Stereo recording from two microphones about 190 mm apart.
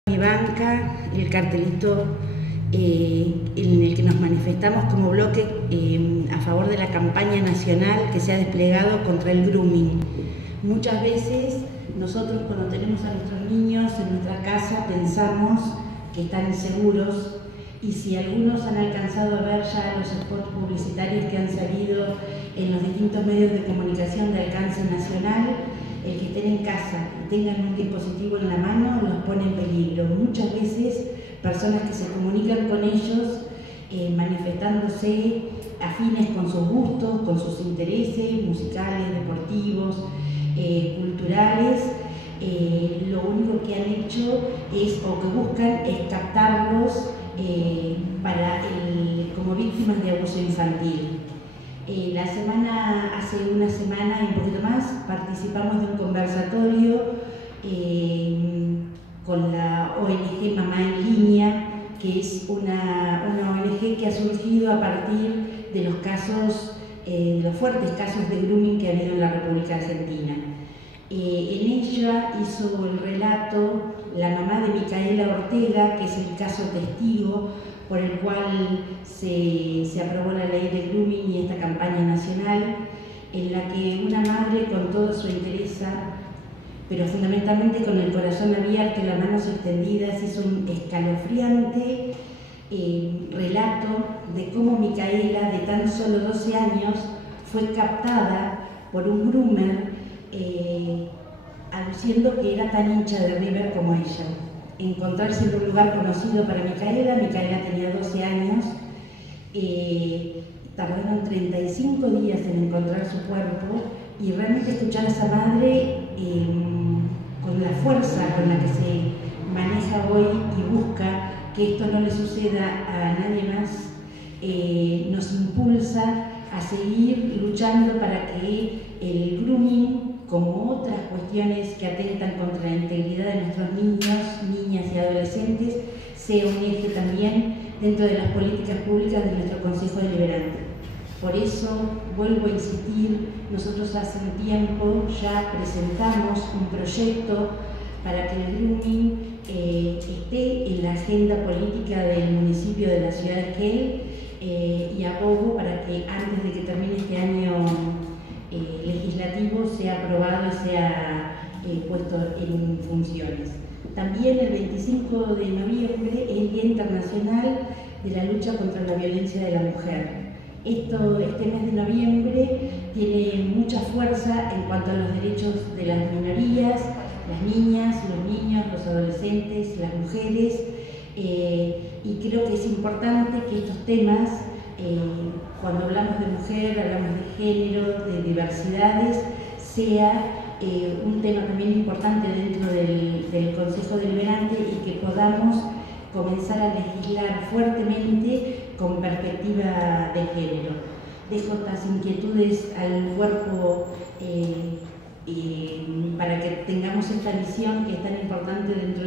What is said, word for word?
Mi banca, el cartelito eh, en el que nos manifestamos como bloque eh, a favor de la campaña nacional que se ha desplegado contra el grooming. Muchas veces nosotros cuando tenemos a nuestros niños en nuestra casa pensamos que están inseguros, y si algunos han alcanzado a ver ya los spots publicitarios que han salido en los distintos medios de comunicación de alcance nacional, el que estén en casa y tengan un dispositivo en la mano los pone en peligro. Muchas veces personas que se comunican con ellos eh, manifestándose afines con sus gustos, con sus intereses musicales, deportivos, eh, culturales, eh, lo único que han hecho es, o que buscan, es captarlos eh, para el, como víctimas de abuso infantil. Eh, la semana, hace una semana y un poquito más, participamos de un conversatorio eh, con la O N G Mamá en Línea, que es una, una O N G que ha surgido a partir de los casos, eh, de los fuertes casos de grooming que ha habido en la República Argentina. Eh, en ella hizo el relato la mamá de Micaela Ortega, que es el caso testigo por el cual se, se aprobó la ley de grooming y esta campaña nacional, en la que una madre con todo su interés, pero fundamentalmente con el corazón abierto y las manos extendidas, hizo un escalofriante eh, relato de cómo Micaela, de tan solo doce años, fue captada por un groomer eh, aduciendo que era tan hincha de River como ella. Encontrarse en un lugar conocido para Micaela. Micaela tenía doce años, eh, tardaron treinta y cinco días en encontrar su cuerpo, y realmente escuchar a esa madre eh, con la fuerza con la que se maneja hoy y busca que esto no le suceda a nadie más, eh, nos impulsa a seguir luchando para que el grooming, como otras cuestiones que atentan contra la integridad de nuestros niños, niñas y adolescentes, sea un eje también dentro de las políticas públicas de nuestro Consejo Deliberante. Por eso, vuelvo a insistir, nosotros hace un tiempo ya presentamos un proyecto para que el grooming eh, esté en la agenda política del municipio de la ciudad de Esquel, eh, y abogo para que antes de que termine este año Eh, legislativo sea aprobado y sea eh, puesto en funciones. También el veinticinco de noviembre es el Día Internacional de la Lucha contra la Violencia de la Mujer. Esto, este mes de noviembre tiene mucha fuerza en cuanto a los derechos de las minorías, las niñas, los niños, los adolescentes, las mujeres, eh, y creo que es importante que estos temas, eh, cuando hablamos de mujer, hablamos de género, de diversidades, sea eh, un tema también importante dentro del, del Consejo Deliberante, y que podamos comenzar a legislar fuertemente con perspectiva de género. Dejo estas inquietudes al cuerpo eh, eh, para que tengamos esta visión que es tan importante dentro de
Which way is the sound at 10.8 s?
65° right (ahead or behind).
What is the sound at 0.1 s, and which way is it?
Speech, 60° right (ahead or behind).